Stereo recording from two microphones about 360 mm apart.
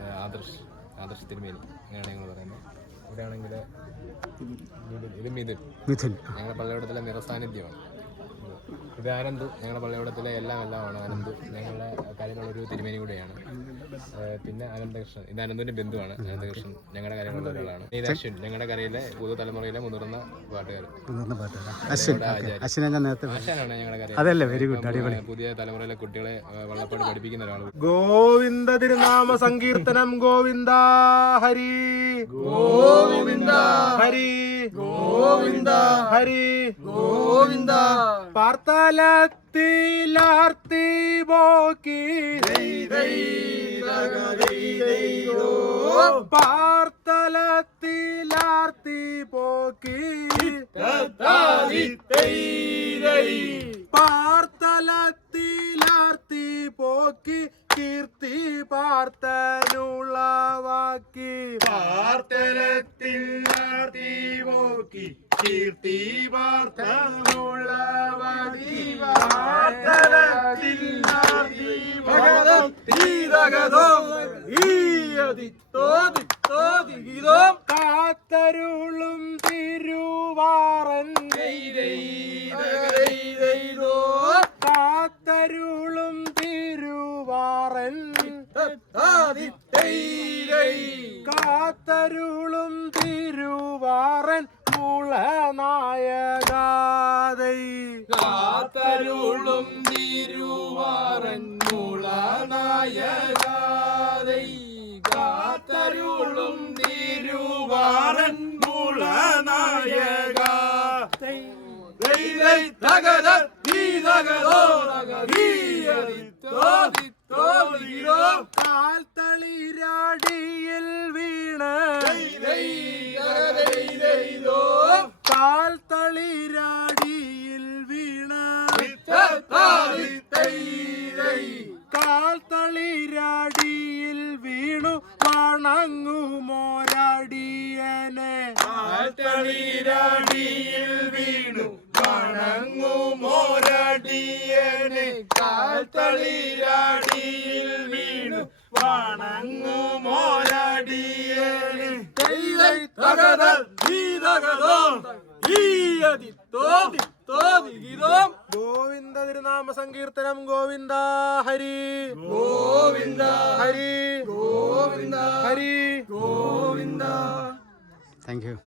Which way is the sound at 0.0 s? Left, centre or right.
Centre.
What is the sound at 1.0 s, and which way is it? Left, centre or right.
Speech, centre.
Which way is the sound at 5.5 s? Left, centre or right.
Centre.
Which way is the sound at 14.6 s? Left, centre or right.
Centre.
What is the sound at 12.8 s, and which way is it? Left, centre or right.
Speech, centre.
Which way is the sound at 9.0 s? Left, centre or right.
Centre.